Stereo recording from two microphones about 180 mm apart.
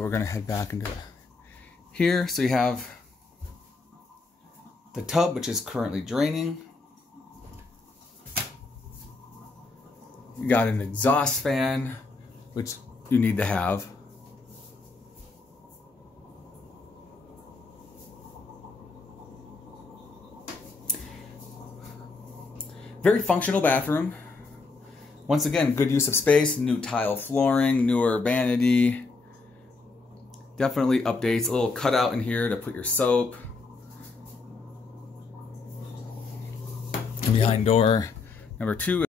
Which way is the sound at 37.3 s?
35° left (ahead or behind).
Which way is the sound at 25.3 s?
Centre (ahead or behind).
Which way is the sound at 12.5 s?
15° left (ahead or behind).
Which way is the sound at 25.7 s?
15° left (ahead or behind).